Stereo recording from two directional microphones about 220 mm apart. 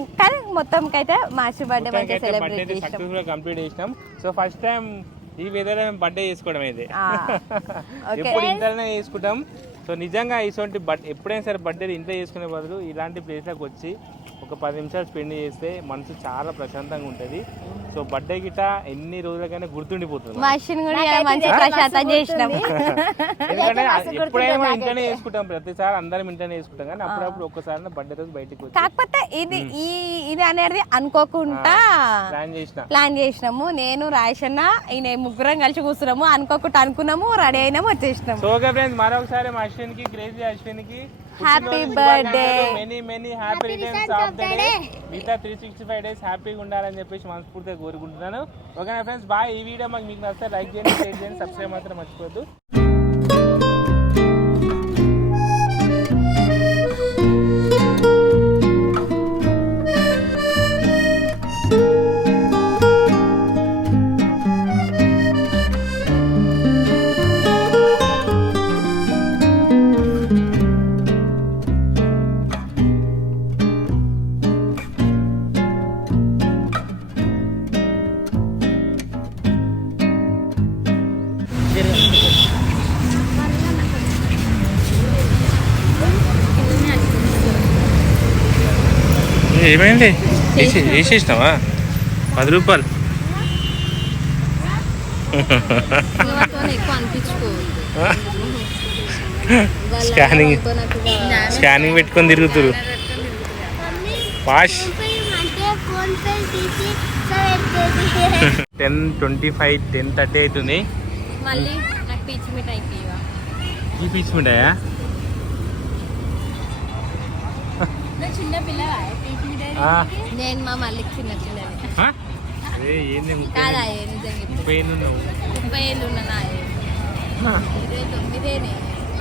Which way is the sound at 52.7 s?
Centre (ahead or behind).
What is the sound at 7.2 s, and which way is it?
Speech, 25° right (ahead or behind).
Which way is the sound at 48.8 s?
20° right (ahead or behind).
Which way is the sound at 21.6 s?
5° right (ahead or behind).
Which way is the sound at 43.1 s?
10° right (ahead or behind).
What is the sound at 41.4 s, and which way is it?
Speech, 10° right (ahead or behind).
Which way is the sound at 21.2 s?
5° left (ahead or behind).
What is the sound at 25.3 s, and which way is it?
Speech, 15° right (ahead or behind).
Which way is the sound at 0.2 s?
15° right (ahead or behind).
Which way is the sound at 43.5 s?
40° left (ahead or behind).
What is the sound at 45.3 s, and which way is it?
A man's voice, 20° right (ahead or behind).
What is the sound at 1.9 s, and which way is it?
Speech, 35° right (ahead or behind).